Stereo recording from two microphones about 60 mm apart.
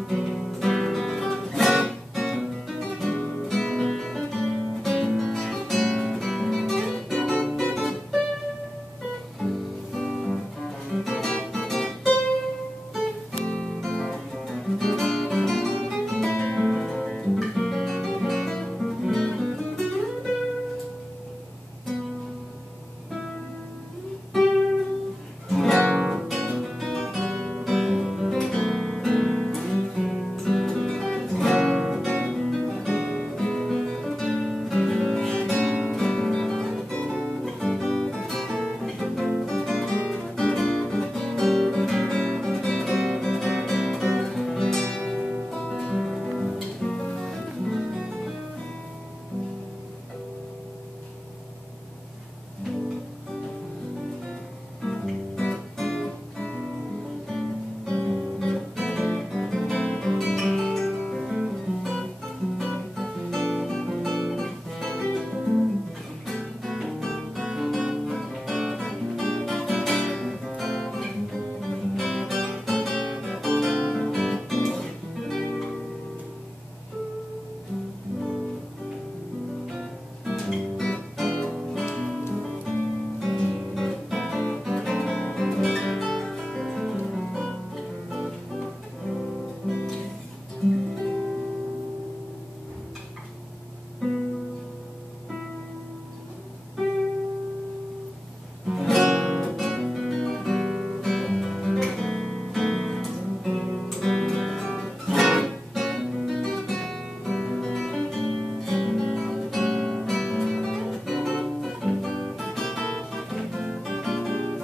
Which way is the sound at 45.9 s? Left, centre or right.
Centre.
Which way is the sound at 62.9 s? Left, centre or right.
Centre.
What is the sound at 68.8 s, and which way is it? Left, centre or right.
Guitar, centre.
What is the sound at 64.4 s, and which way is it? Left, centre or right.
Music, centre.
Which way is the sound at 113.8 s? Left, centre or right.
Centre.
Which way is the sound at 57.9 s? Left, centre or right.
Centre.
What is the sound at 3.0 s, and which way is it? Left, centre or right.
Guitar, centre.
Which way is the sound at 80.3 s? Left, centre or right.
Centre.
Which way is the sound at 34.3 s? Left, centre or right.
Centre.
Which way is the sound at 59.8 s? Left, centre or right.
Centre.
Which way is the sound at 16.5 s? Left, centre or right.
Centre.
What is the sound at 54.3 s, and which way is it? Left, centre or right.
Music, centre.